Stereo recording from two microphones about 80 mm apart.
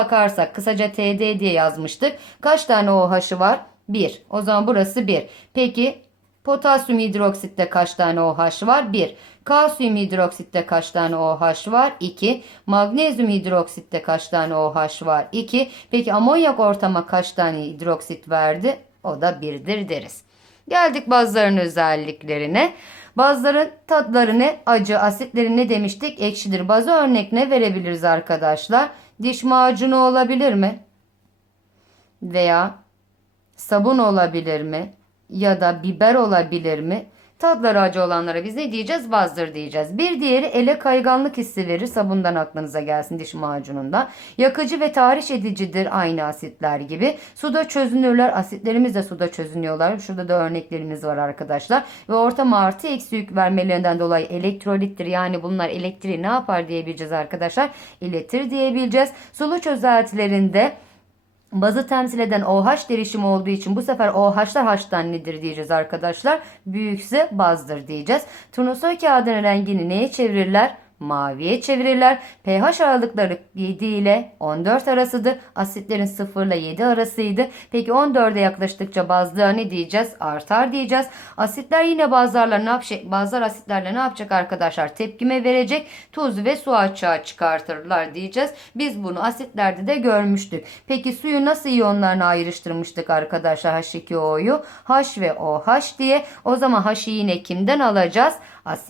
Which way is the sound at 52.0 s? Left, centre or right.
Right.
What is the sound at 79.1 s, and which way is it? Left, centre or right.
A woman's voice, right.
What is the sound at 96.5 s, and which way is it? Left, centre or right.
Speech, right.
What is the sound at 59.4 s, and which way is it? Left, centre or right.
A woman's voice, right.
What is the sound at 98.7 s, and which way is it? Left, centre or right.
A woman's voice, right.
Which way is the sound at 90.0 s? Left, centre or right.
Right.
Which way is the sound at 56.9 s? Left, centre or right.
Right.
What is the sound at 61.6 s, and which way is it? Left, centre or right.
A woman's voice, right.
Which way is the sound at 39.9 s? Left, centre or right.
Right.